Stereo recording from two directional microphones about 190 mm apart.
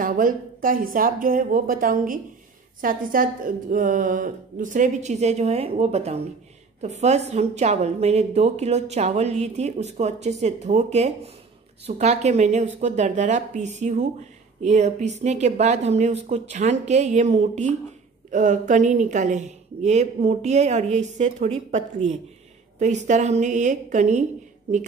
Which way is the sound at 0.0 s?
45° right (ahead or behind).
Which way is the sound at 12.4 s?
35° right (ahead or behind).